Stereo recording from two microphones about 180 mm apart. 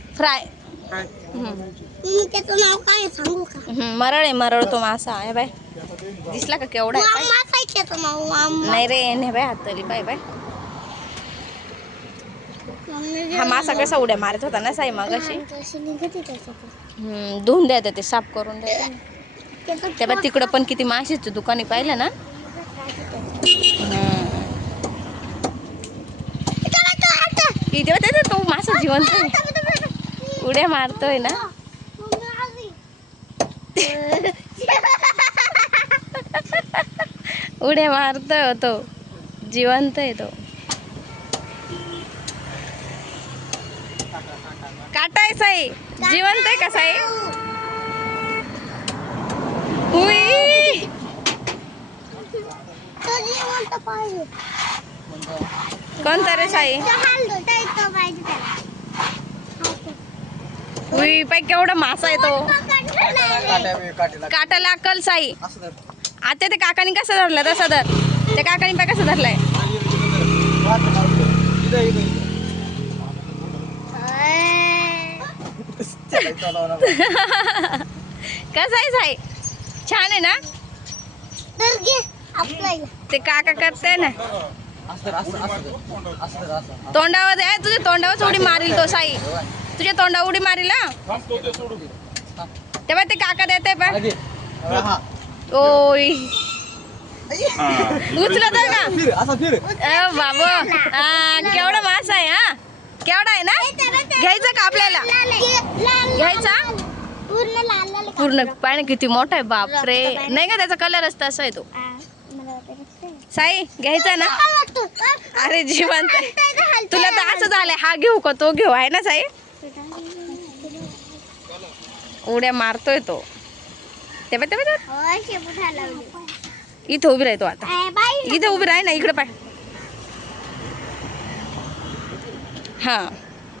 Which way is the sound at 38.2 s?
15° right (ahead or behind).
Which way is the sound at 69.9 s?
35° left (ahead or behind).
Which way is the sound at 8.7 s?
10° right (ahead or behind).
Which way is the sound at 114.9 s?
40° left (ahead or behind).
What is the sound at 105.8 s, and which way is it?
Speech, 35° left (ahead or behind).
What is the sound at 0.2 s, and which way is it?
Speech, 5° right (ahead or behind).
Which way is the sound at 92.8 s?
Centre (ahead or behind).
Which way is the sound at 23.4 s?
45° right (ahead or behind).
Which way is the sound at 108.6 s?
5° right (ahead or behind).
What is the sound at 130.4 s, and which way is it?
Vehicle, 50° left (ahead or behind).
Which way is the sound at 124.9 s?
45° left (ahead or behind).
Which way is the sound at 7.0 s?
35° right (ahead or behind).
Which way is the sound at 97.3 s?
Centre (ahead or behind).